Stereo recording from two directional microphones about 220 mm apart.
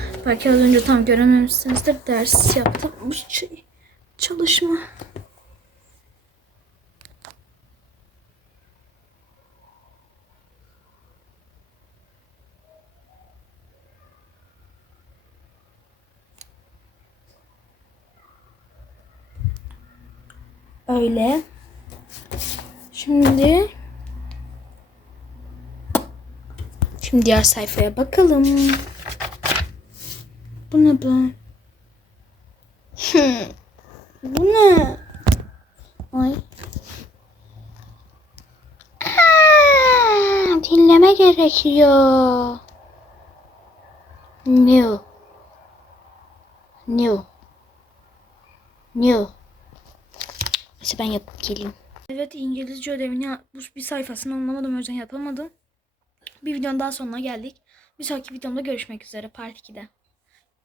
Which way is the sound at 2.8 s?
35° right (ahead or behind).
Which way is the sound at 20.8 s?
10° left (ahead or behind).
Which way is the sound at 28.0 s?
15° left (ahead or behind).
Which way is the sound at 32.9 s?
5° left (ahead or behind).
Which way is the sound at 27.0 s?
Centre (ahead or behind).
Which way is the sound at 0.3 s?
50° right (ahead or behind).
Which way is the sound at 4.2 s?
45° right (ahead or behind).